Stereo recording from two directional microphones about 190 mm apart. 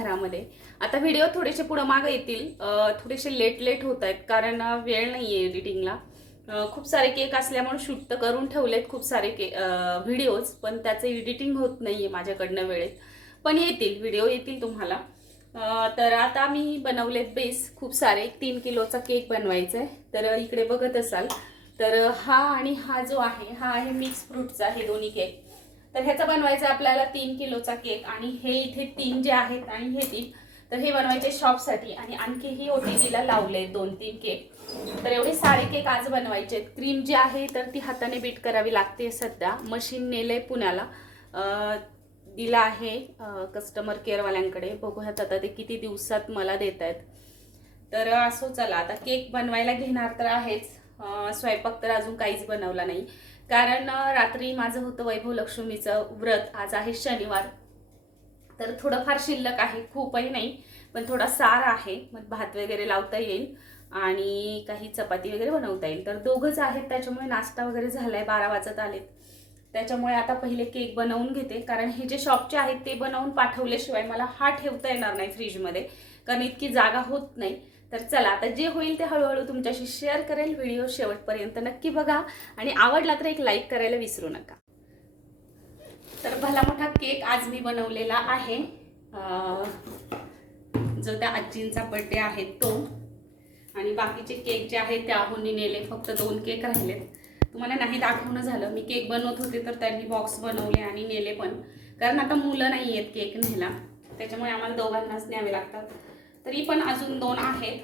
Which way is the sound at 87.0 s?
Centre (ahead or behind).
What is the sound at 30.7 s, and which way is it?
A woman's voice, 15° left (ahead or behind).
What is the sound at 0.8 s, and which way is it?
Speech, 5° left (ahead or behind).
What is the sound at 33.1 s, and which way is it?
A woman's voice, 15° left (ahead or behind).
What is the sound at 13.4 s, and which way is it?
Speech, centre (ahead or behind).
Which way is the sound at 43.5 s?
Centre (ahead or behind).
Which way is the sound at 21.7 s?
15° left (ahead or behind).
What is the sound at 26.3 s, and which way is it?
A woman's voice, 15° left (ahead or behind).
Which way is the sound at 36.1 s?
15° left (ahead or behind).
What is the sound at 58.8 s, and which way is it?
A woman's voice, 10° left (ahead or behind).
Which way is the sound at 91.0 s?
5° right (ahead or behind).